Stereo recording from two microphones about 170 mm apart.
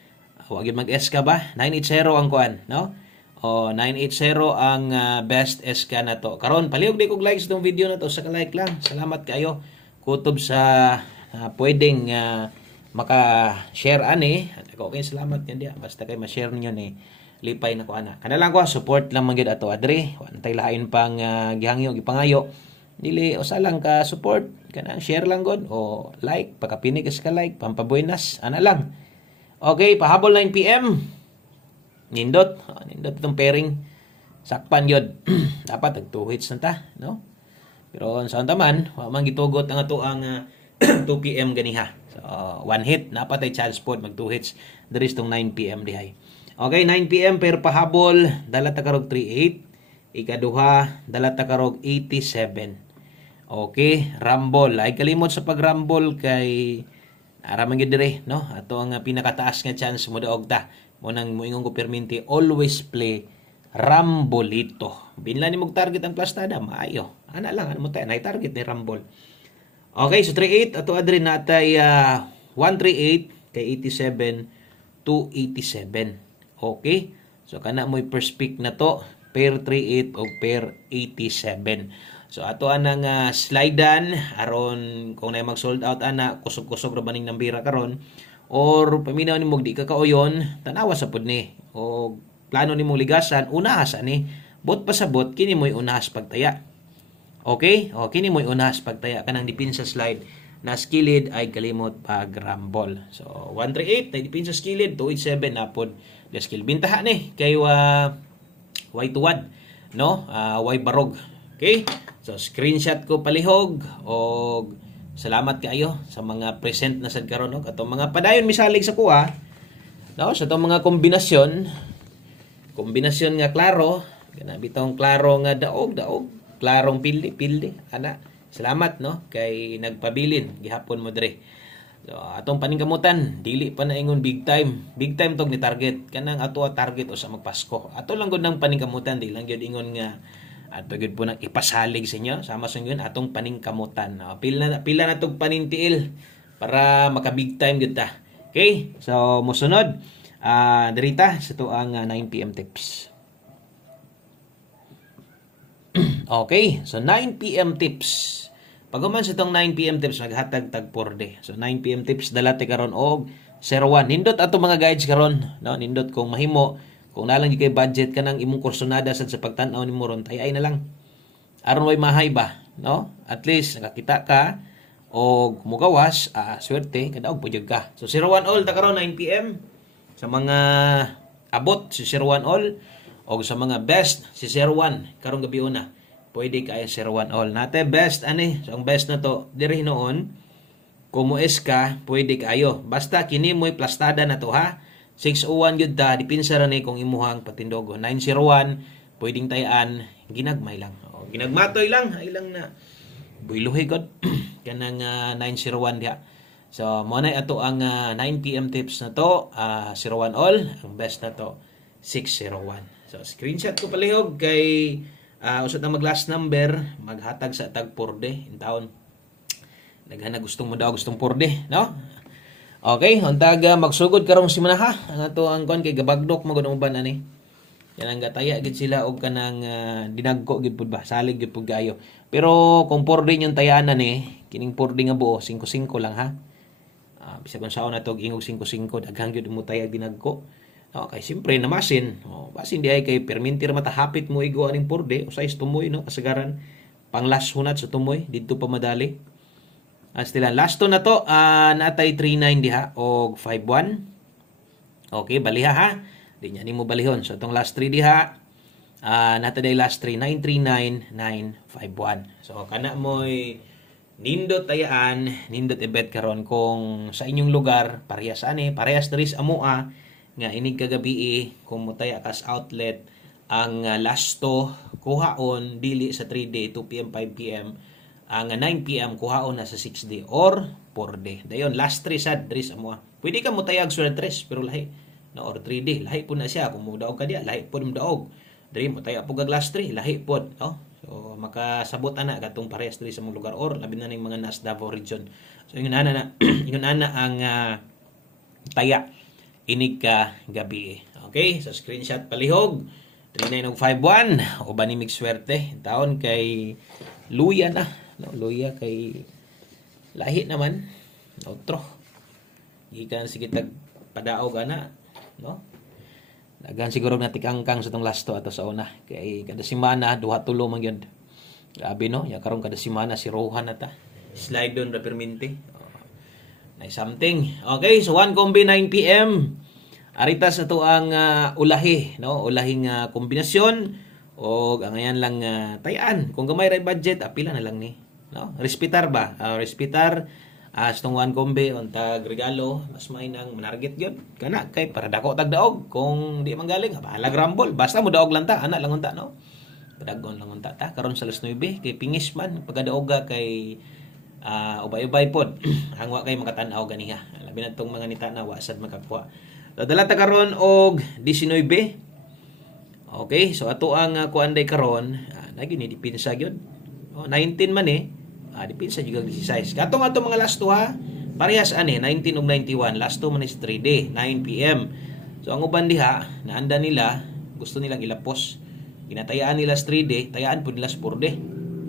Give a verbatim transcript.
Huwag yun mag-S K ba? nine eighty ang kuan, no? O, nine eighty ang uh, best S K na to. Karon, palihog di kog likes itong video na to. Sa ka-like lang. Salamat kayo. Kutob sa uh, pwedeng uh, maka-share ani. Okay, salamat yan diya. Basta kayo ma-share ninyo ni lipay na ko ana. Kana lang ko, support lang magyud ato adre. Wantay lain pang uh, gihangyo, gipangayo. Dili usa lang ka support. Kana share lang god o like, pagkapinig ka like, pampabuenas, ana lang. Okay, pahabol nine p m Nindot, oh, nindot itong pairing. Sakpan yun. Dapat tag two hits na ta, no? Pero saan taman, wa man gitugot ang ato ang uh, two p m ganiha. So, one hit, dapat ay chance pod mag two hits. There is tong nine p m dihay. Okay, nine p m per pahabol, dala ta karog three eight. Ikaduha, dala ta karog eighty-seven. Okay, rumble. Ay kalimot sa pag-rumble kay ara man gyud dire, no? Ato ang uh, pinakataas nga chance mo daog ta. Mo nang moingon ko perminti, always play Rambolito. Binla ni mog target ang plastada, maayo. Ana lang, ano mo tayo, na target ni Rambol. Okay, so three eight, ato adre natay uh, one thirty-eight kay eighty-seven, two eighty-seven. Okay, so kana mo'y first pick na to, pair three eight o pair eighty-seven. So ato anang uh, slidean, aron kung na mag sold out ana, kusog-kusog ra baning nambira karon. Or paminaw ni mong di ka kauyon, tanawa sa pod ni. O plano ni mong ligasan, unahas ani. Bot pa sabot, kini mo'y unahas pagtaya. Okay? O kini mo'y unahas pagtaya. Kanang dipin sa slide na skilled ay kalimot pag-rumble. So, one thirty-eight, na dipin sa skilled, two eighty-seven na pod. The skill. Bintaha ni, kay uh, way tuwad. No? Uh, way barog. Okay? So, screenshot ko palihog. O salamat kayo sa mga present na sad karon, no? Atong mga padayon misalig sa kuha, no? Sa atong mga kombinasyon, kombinasyon nga klaro, kana bitong klaro nga daog, daog, klarong pildi, pildi, ana. Salamat, no? Kay nagpabilin gihapon mo dire. So atong paningkamutan, dili pa na ingon big time. Big time tog ni target. Kanang ato target usa magpasko. Ato lang gud nang paningkamutan, dili lang gyud ingon nga ato gid po nang ipasalig sa inyo sama sa yun atong paningkamutan. No? Pila na pila na tog panintiil para maka big time gid ta. Okay? So mosunod ah uh, dirita sa to ang uh, nine p m tips. Okay, so nine p m tips. Paghuman sa tong nine p m tips naghatag tag four D. So nine p m tips dala ti karon og zero one. Nindot ato mga guides karon, no? Nindot kung mahimo. Kung nalang di kay budget ka ng imong kursonada sa pagtanaw ni Moron, tay ay na lang. Aron way mahay ba, no? At least nakakita ka o mugawas, ah, swerte, kadaog pujud ka. So zero one all ta karon nine p m sa mga abot si zero one all o sa mga best si zero one karong gabi una. Pwede kay zero one all. Nate best ani, so ang best na to diri noon. Kung mo es ka, pwede kayo. Basta kini mo'y plastada na to ha. six oh one yun ta, dipinsa ra ni kung imuhang patindogo. nine oh one, pwedeng tayaan, ginagmay lang. O, ginagmatoy lang, ay lang na. Buylohi god kanang uh, nine oh one diha. So mo na ato ang uh, nine p m tips na to, uh, zero one all, ang best na to six oh one. So screenshot ko palihog kay uh, usot na mag last number, maghatag sa tag porde in taon. Daghana gustong mo daw gustong porde, no? Okay, untag uh, magsugod karong simana ha. Ang ato ang kon kay gabagdok mo gud uban ani. Yan ang gataya gid sila og kanang uh, dinagko gid pud ba, salig gid pud gayo. Pero kung porde yung tayanan eh, kining porde nga buo five five lang ha. Uh, bisag kung saon na to ingog five five daghang gyud mo tayag dinagko. Okay, siyempre namasin. Oh, basin di ay kay permintir matahapit mo igo aning porde, usay tumoy no kasagaran pang last hunat sa tumoy didto pa madali. Astilan last to na to, uh, natay three nine diha og five one. Okay, baliha ha. Di nya nimo balihon. So tong last three diha, uh, natay last three nine three nine nine five one. So kana moy nindot tayaan, nindot ibet karon kung sa inyong lugar parehas ani, parehas diri sa amoa nga inig kagabi kung mutaya kas outlet ang uh, last to kuhaon dili sa three day two p m five p m ang uh, nine p m kuhaon na sa six day or four day. Dayon last three sad diri sa amoa. Pwede ka mutayag sa tres pero lahi na or three day lahi po na siya kung mudaog ka diya lahi po mudaog. Diri mutaya po gag last three lahi po no. So makasabot ana katong parehas diri sa mong lugar or labi na ning mga nas Davao region. So ingon ana na ingon ana ang uh, taya inig ka gabi. Okay, so screenshot palihog three nine og five one uban ni mig swerte taon kay luya na no luya kay lahi naman otro gikan sige tag padaog ana no. Dagan siguro na tikangkang sa tong last to ato sa una. Kay kada semana duha tulo man gyud. Grabe no, ya karon kada semana si Rohan ata. Slide down ra perminti. Oh, nice something. Okay, so one combi nine p m. Arita sa to ang uh, ulahi, no? Ulahing uh, kombinasyon o ang ayan lang uh, tayaan. Kung gamay ra budget, apila na lang ni, no? Respitar ba? Uh, respitar as tong one combi untag regalo mas may nang manarget gyud kana kay para dako tag daog kung di man galing bahala grumble basta mo daog lang ta ana lang unta no padagon lang unta ta karon sa alas nine kay pingis man pagadaoga kay uh, ubay-ubay pod ang wa kay makatan-aw ganiha labi na tong mga nita na wa sad makakuha so dala ta karon og nineteen. Okay, so ato ang uh, kuanday karon uh, nagini dipinsa gyud oh nineteen man eh. Ah, dipinsa juga sixteen. Katong ato mga last two ha. Parehas ani nineteen ug ninety-one. Last two man is three day, nine p m. So ang uban diha, naanda nila, gusto nilang ilapos. Ginatayaan nila three day, tayaan pud nila four day.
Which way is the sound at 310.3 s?
35° left (ahead or behind).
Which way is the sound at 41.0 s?
50° left (ahead or behind).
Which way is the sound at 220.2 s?
45° left (ahead or behind).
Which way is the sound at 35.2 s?
20° left (ahead or behind).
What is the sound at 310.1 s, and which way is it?
Speech, 35° left (ahead or behind).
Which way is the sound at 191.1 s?
45° left (ahead or behind).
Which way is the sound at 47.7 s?
40° left (ahead or behind).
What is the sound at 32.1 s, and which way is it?
Speech, 35° left (ahead or behind).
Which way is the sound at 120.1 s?
30° left (ahead or behind).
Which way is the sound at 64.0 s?
20° left (ahead or behind).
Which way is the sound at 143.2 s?
40° left (ahead or behind).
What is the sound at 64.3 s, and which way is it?
Speech, 40° left (ahead or behind).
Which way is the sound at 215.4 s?
50° left (ahead or behind).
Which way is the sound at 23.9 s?
30° left (ahead or behind).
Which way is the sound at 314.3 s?
50° left (ahead or behind).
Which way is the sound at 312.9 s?
30° left (ahead or behind).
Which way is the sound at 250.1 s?
40° left (ahead or behind).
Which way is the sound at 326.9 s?
35° left (ahead or behind).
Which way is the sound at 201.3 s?
50° left (ahead or behind).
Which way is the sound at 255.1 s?
40° left (ahead or behind).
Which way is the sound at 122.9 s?
40° left (ahead or behind).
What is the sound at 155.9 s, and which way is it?
A man's voice, 20° left (ahead or behind).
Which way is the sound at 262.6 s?
35° left (ahead or behind).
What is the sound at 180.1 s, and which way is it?
Speech, 60° left (ahead or behind).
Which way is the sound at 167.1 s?
40° left (ahead or behind).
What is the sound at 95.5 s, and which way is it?
Speech, 45° left (ahead or behind).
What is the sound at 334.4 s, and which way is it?
Speech, 40° left (ahead or behind).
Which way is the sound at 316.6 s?
35° left (ahead or behind).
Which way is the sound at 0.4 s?
40° left (ahead or behind).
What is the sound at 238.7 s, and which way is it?
Speech, 35° left (ahead or behind).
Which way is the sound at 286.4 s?
40° left (ahead or behind).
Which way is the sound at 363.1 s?
45° left (ahead or behind).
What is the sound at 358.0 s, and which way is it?
Speech, 45° left (ahead or behind).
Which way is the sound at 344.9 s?
40° left (ahead or behind).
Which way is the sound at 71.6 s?
45° left (ahead or behind).